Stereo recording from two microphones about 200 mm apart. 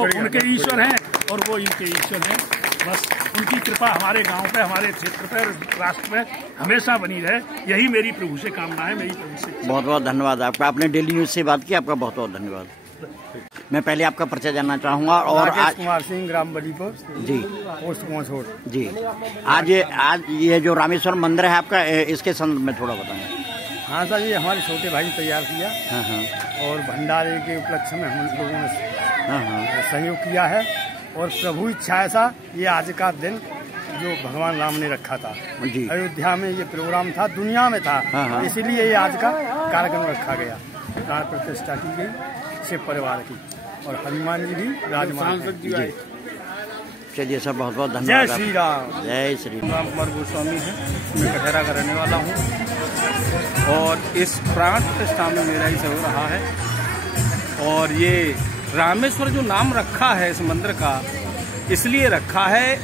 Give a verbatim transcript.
उनके ईश्वर हैं और वो इनके ईश्वर हैं। बस उनकी कृपा हमारे गांव पे, हमारे क्षेत्र पे, राष्ट्र पे हमेशा बनी रहे, यही मेरी प्रभु से कामना है। मेरी प्रभु से बहुत बहुत धन्यवाद आपका। आपने डेली न्यूज से बात की, आपका बहुत बहुत धन्यवाद। मैं पहले आपका परिचय जानना चाहूंगा। और आज कुमार सिंह, ग्राम बलीपुर जी, पोस्ट मौसोड़ जी। आज आज ये जो रामेश्वर मंदिर है आपका, इसके संदर्भ में थोड़ा बताएं। हाँ सर, ये हमारे छोटे भाई ने तैयार किया। हाँ हाँ। और भंडारे के उपलक्ष्य में हम लोगों ने हाँ हाँ सहयोग किया है। और प्रभु इच्छा ऐसा ये आज का दिन जो भगवान राम ने रखा था जी, अयोध्या में ये प्रोग्राम था, दुनिया में था। हाँ हाँ। इसीलिए ये आज का कार्यक्रम रखा गया। प्राण प्रतिष्ठा की गई शिव परिवार की, और हनुमान जी भी राजमान जी। चलिए सर, बहुत बहुत धन्यवाद। जय श्री राम। जय श्री राम। कुमार गोस्वामी है, मैं कटहरा का रहने वाला हूँ। और इस प्राण प्रतिष्ठा में मेरा ही सहयोग रहा है। और ये रामेश्वर जो नाम रखा है इस मंदिर का, इसलिए रखा है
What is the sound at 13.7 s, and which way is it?
A man's voice, centre (ahead or behind).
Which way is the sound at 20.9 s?
5° left (ahead or behind).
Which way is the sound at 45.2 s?
60° left (ahead or behind).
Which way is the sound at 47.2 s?
5° left (ahead or behind).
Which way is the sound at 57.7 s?
5° left (ahead or behind).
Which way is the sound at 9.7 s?
Centre (ahead or behind).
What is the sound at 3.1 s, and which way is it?
Speech, 45° right (ahead or behind).